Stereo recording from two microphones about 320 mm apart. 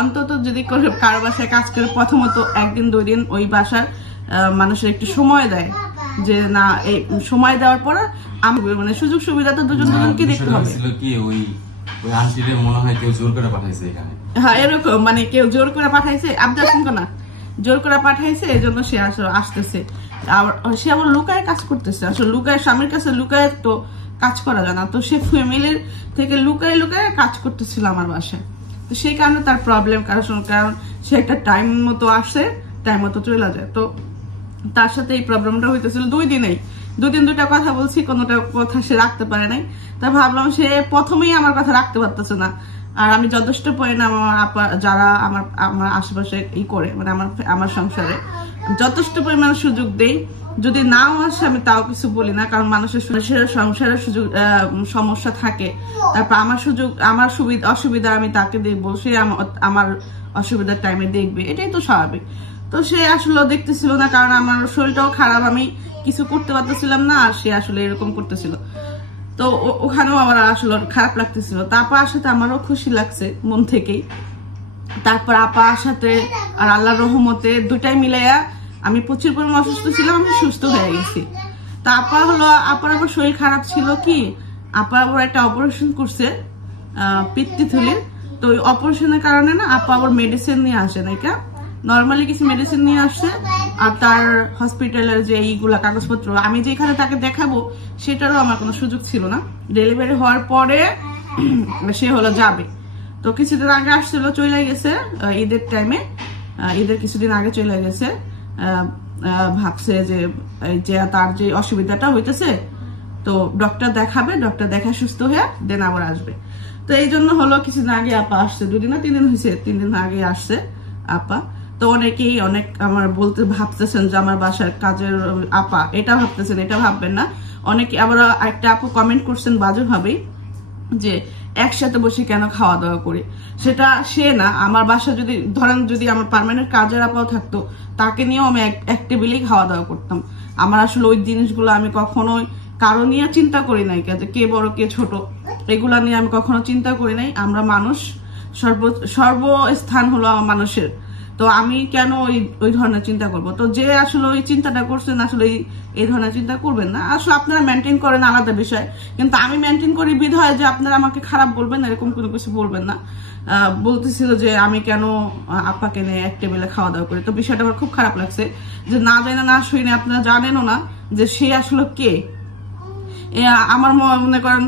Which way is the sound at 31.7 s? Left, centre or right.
Left.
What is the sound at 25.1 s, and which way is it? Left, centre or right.
Speech, left.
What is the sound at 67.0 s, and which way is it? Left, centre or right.
A woman's voice, centre.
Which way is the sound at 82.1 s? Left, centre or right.
Left.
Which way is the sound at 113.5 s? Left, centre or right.
Centre.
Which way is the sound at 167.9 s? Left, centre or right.
Centre.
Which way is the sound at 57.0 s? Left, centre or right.
Centre.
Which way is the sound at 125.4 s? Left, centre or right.
Centre.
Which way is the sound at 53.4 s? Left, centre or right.
Left.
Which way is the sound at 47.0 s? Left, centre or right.
Left.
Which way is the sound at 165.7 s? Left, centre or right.
Left.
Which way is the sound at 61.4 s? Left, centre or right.
Centre.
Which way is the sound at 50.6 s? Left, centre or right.
Centre.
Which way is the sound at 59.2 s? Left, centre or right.
Left.